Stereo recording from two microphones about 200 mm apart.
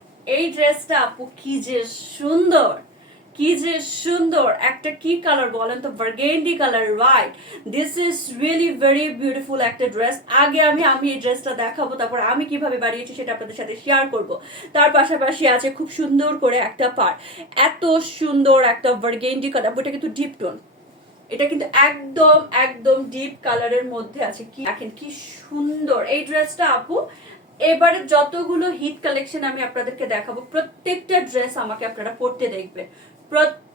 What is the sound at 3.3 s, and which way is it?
A woman's voice, 25° right (ahead or behind).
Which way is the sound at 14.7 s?
25° right (ahead or behind).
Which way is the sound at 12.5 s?
25° right (ahead or behind).